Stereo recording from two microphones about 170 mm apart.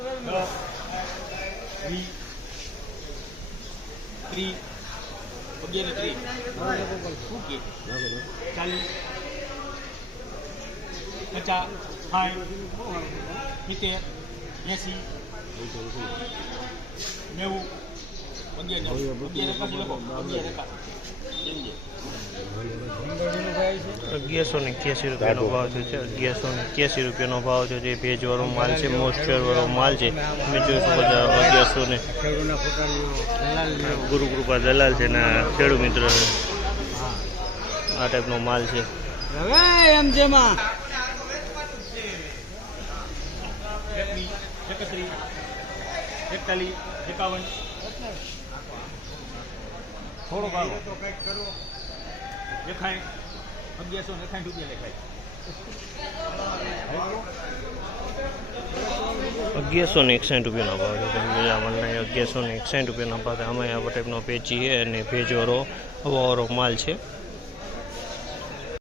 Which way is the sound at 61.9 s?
5° right (ahead or behind).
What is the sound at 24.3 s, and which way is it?
Speech, 10° right (ahead or behind).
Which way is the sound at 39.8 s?
35° left (ahead or behind).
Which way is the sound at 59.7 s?
10° right (ahead or behind).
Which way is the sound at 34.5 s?
15° right (ahead or behind).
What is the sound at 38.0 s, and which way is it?
Speech, 5° right (ahead or behind).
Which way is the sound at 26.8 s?
10° right (ahead or behind).